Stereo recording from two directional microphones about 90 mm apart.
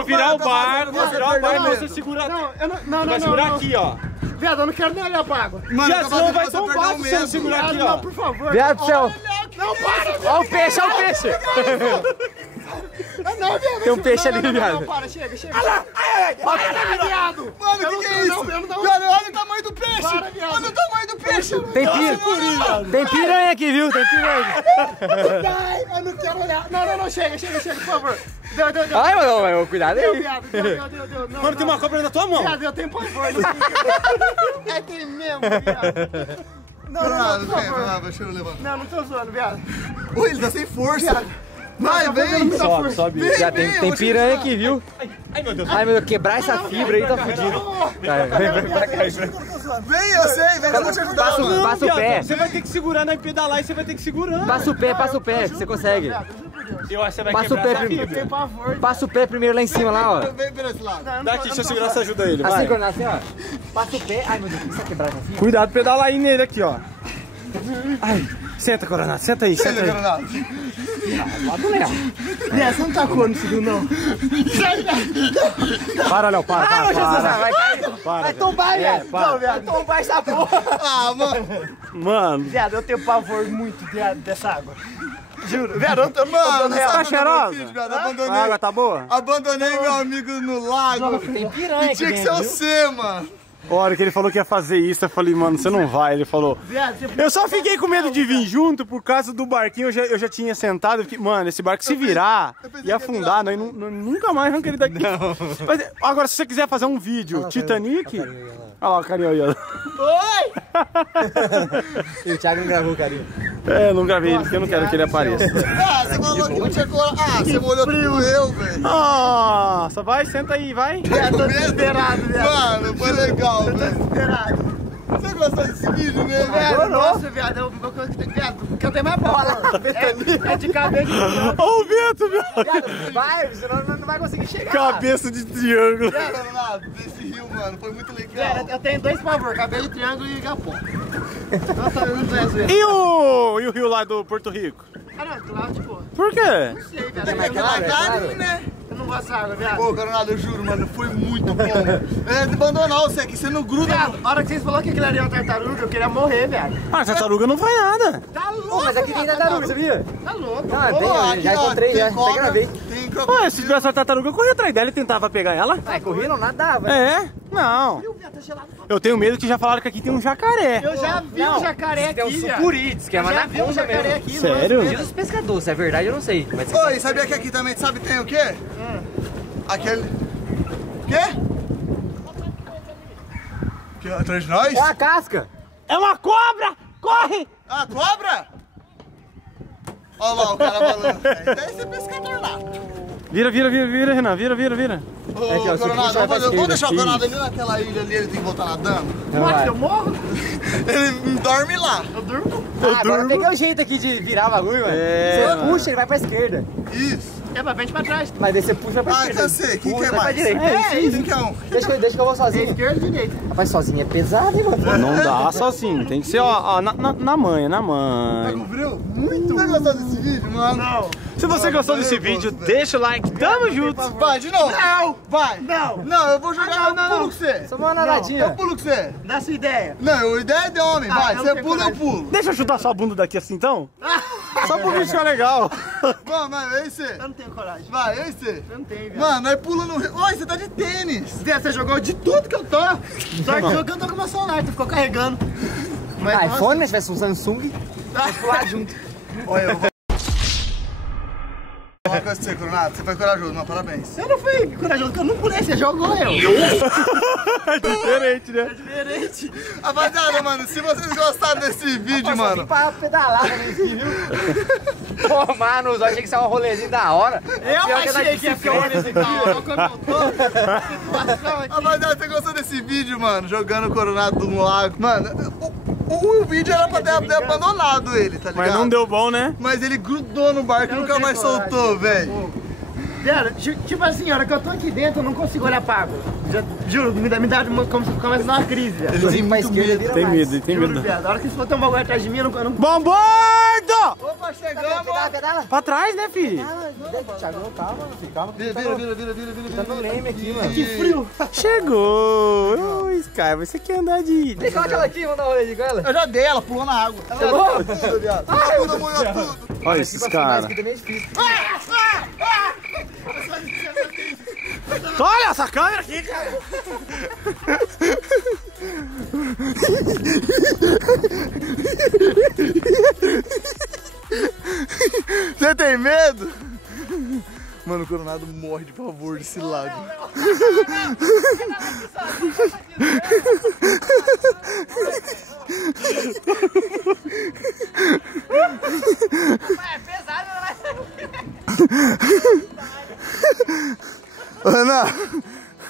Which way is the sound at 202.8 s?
50° right (ahead or behind).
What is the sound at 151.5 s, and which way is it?
Speech, 35° right (ahead or behind).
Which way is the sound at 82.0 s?
20° right (ahead or behind).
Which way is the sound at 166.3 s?
40° right (ahead or behind).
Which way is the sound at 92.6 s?
Centre (ahead or behind).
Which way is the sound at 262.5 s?
35° right (ahead or behind).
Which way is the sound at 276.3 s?
Centre (ahead or behind).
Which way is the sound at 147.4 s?
55° right (ahead or behind).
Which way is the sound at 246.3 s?
40° right (ahead or behind).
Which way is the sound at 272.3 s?
Centre (ahead or behind).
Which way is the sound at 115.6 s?
20° right (ahead or behind).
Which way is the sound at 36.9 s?
35° right (ahead or behind).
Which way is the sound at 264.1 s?
5° right (ahead or behind).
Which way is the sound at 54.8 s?
25° right (ahead or behind).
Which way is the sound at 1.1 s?
20° right (ahead or behind).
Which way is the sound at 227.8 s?
40° right (ahead or behind).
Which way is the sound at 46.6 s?
25° right (ahead or behind).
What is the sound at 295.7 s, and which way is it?
Speech, 15° right (ahead or behind).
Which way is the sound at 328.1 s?
35° right (ahead or behind).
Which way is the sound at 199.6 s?
20° right (ahead or behind).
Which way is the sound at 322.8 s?
35° right (ahead or behind).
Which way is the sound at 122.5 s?
Centre (ahead or behind).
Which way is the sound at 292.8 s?
10° right (ahead or behind).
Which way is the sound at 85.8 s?
5° right (ahead or behind).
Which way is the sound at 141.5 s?
40° right (ahead or behind).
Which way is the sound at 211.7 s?
45° right (ahead or behind).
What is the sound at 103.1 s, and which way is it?
Speech, centre (ahead or behind).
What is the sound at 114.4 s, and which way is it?
A man's voice, 25° right (ahead or behind).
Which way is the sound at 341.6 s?
35° right (ahead or behind).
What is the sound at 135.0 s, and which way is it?
Speech, 5° right (ahead or behind).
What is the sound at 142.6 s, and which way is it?
Speech, 10° left (ahead or behind).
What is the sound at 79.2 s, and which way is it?
Speech, 5° right (ahead or behind).